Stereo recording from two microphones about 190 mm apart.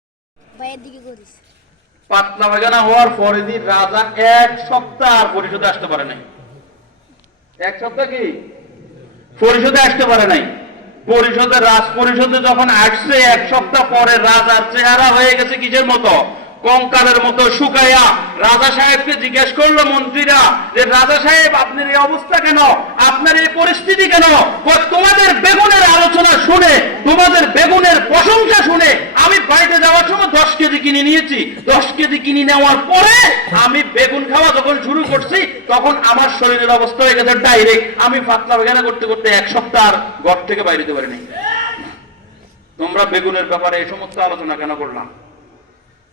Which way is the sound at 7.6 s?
45° right (ahead or behind).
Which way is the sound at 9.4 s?
45° right (ahead or behind).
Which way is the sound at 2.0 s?
45° right (ahead or behind).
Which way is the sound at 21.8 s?
45° right (ahead or behind).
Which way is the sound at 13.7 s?
55° right (ahead or behind).